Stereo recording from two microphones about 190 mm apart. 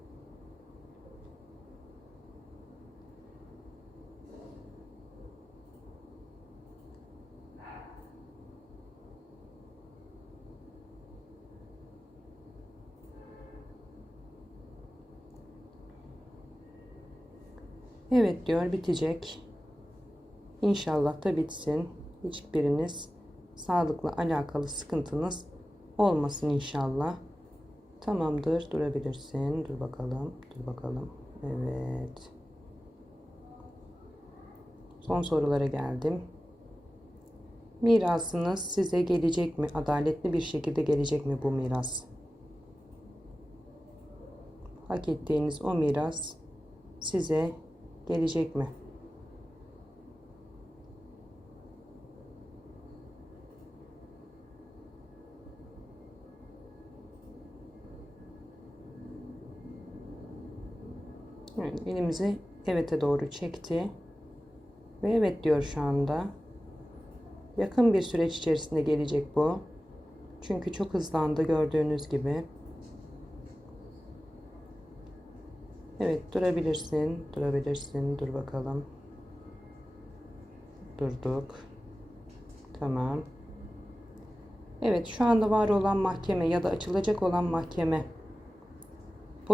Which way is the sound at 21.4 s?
25° right (ahead or behind).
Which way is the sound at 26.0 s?
5° right (ahead or behind).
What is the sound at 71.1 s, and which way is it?
Speech, 5° right (ahead or behind).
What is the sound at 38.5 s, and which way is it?
Speech, 20° right (ahead or behind).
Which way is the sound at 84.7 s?
5° right (ahead or behind).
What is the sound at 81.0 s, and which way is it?
Speech, 5° right (ahead or behind).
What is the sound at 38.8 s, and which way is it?
Speech, centre (ahead or behind).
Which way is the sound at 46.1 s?
25° right (ahead or behind).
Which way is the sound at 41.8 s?
25° right (ahead or behind).